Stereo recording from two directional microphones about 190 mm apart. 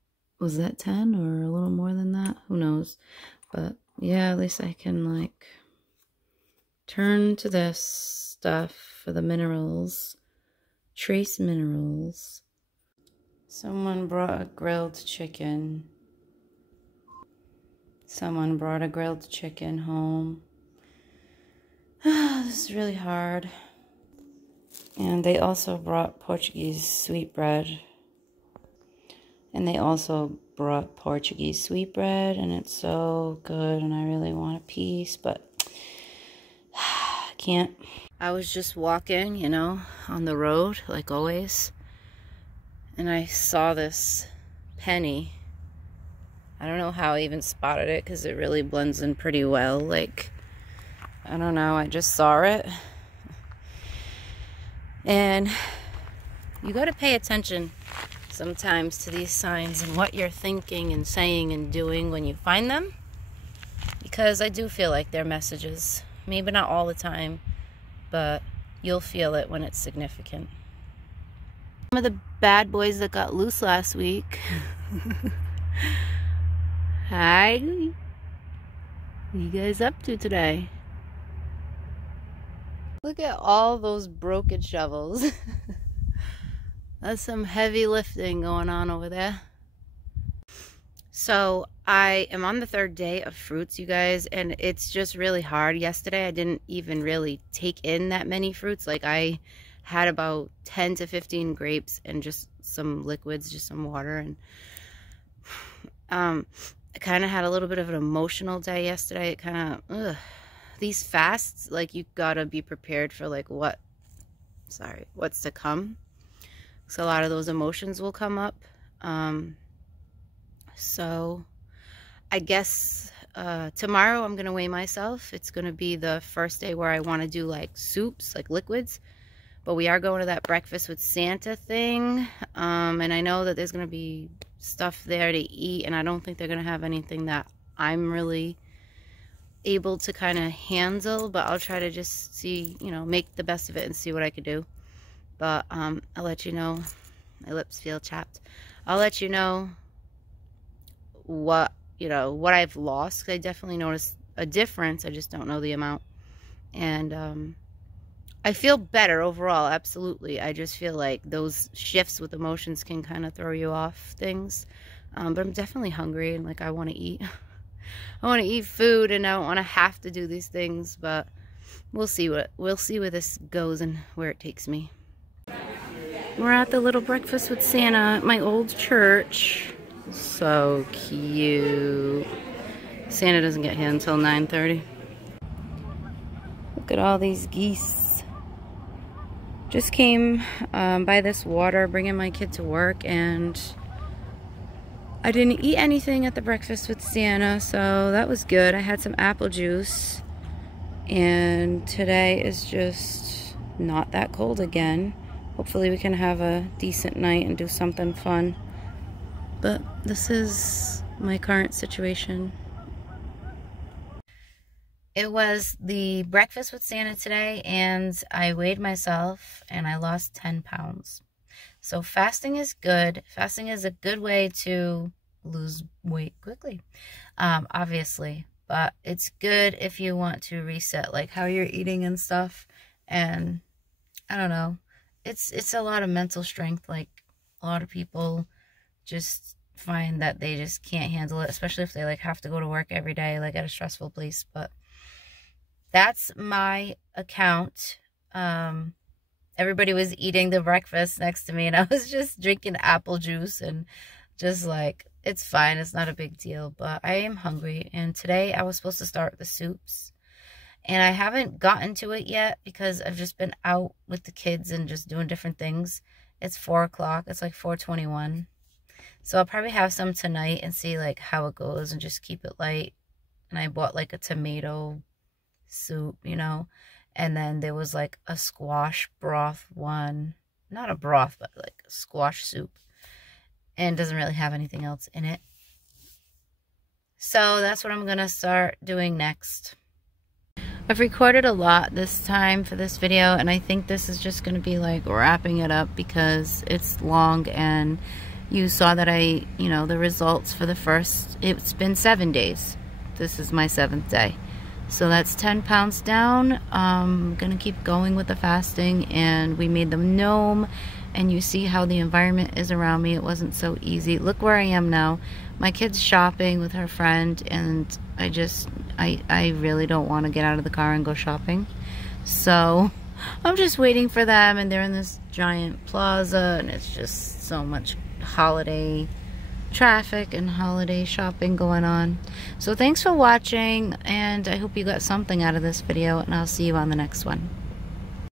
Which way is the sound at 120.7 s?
5° left (ahead or behind).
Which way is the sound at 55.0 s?
Centre (ahead or behind).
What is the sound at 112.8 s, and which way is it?
Speech, centre (ahead or behind).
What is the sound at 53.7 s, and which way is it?
Snort, 5° left (ahead or behind).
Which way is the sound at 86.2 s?
Centre (ahead or behind).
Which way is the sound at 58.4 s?
Centre (ahead or behind).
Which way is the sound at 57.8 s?
10° left (ahead or behind).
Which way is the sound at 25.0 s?
10° left (ahead or behind).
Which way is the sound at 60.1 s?
Centre (ahead or behind).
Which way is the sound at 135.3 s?
5° left (ahead or behind).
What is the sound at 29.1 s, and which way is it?
Speech, 10° left (ahead or behind).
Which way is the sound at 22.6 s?
5° left (ahead or behind).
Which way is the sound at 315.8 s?
5° left (ahead or behind).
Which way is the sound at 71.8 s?
5° left (ahead or behind).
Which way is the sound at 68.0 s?
Centre (ahead or behind).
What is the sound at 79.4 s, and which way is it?
Speech, 5° left (ahead or behind).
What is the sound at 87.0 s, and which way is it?
Speech, centre (ahead or behind).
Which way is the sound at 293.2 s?
Centre (ahead or behind).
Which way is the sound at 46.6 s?
Centre (ahead or behind).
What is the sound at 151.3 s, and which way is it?
Speech, 5° left (ahead or behind).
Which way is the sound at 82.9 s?
5° right (ahead or behind).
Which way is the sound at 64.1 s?
Centre (ahead or behind).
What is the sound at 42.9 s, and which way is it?
A woman's voice, 5° left (ahead or behind).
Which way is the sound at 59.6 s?
15° right (ahead or behind).